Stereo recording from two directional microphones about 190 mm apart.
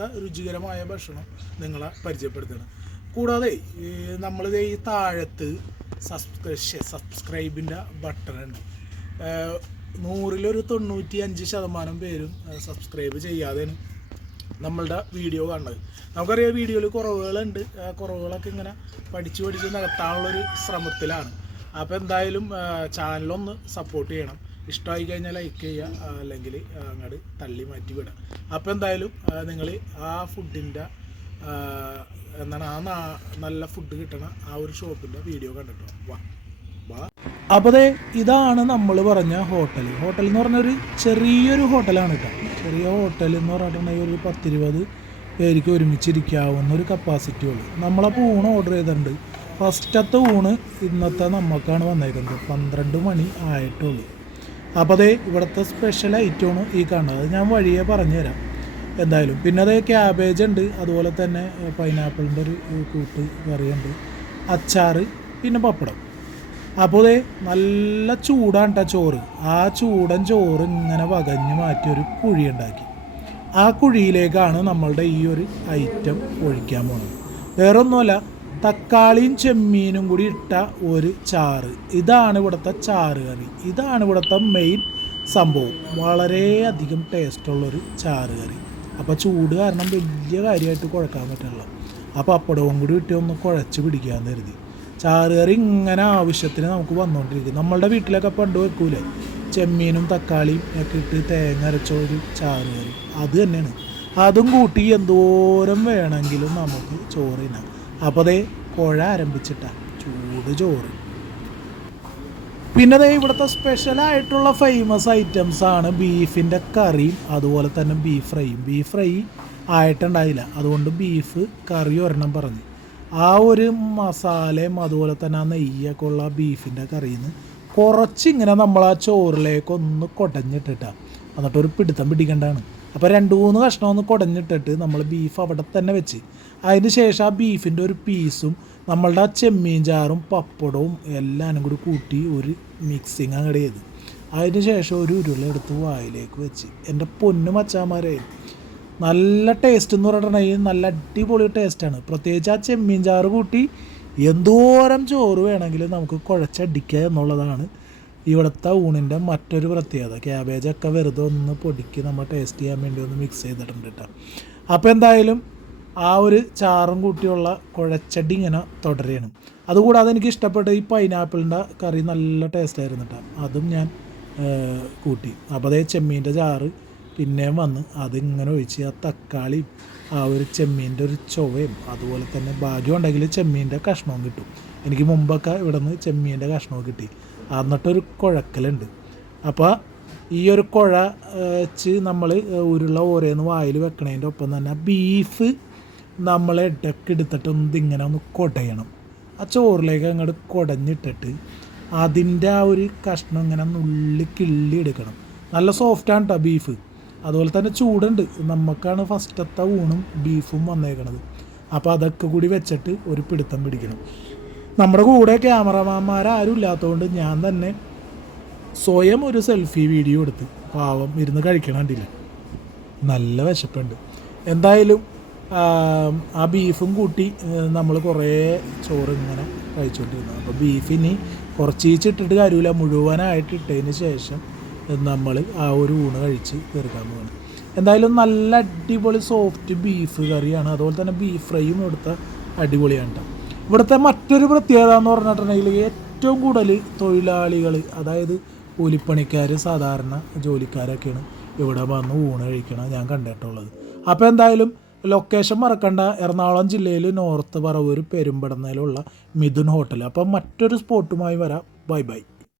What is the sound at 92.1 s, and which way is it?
Speech, 40° right (ahead or behind).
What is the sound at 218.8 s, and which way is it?
A man's voice, 40° right (ahead or behind).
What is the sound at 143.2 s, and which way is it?
Speech, 40° right (ahead or behind).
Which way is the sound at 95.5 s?
40° right (ahead or behind).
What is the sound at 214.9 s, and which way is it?
A man's voice, 40° right (ahead or behind).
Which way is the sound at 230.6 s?
30° right (ahead or behind).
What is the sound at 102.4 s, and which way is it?
Speech, 35° right (ahead or behind).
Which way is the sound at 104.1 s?
50° right (ahead or behind).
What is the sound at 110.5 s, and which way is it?
Speech, 35° right (ahead or behind).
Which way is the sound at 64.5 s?
40° right (ahead or behind).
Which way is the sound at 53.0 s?
40° right (ahead or behind).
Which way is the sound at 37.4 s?
40° right (ahead or behind).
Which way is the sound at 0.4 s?
10° left (ahead or behind).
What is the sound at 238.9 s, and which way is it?
Speech, 25° right (ahead or behind).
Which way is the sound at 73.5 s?
40° right (ahead or behind).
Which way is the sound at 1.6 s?
5° left (ahead or behind).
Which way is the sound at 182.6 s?
35° right (ahead or behind).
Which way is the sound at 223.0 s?
35° right (ahead or behind).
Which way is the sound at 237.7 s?
30° right (ahead or behind).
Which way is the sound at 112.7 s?
40° right (ahead or behind).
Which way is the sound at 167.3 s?
35° right (ahead or behind).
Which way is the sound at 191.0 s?
35° right (ahead or behind).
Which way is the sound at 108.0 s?
35° right (ahead or behind).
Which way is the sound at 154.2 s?
45° right (ahead or behind).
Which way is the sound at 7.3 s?
5° left (ahead or behind).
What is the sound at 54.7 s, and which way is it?
Speech, 40° right (ahead or behind).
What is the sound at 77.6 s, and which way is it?
Speech, 35° right (ahead or behind).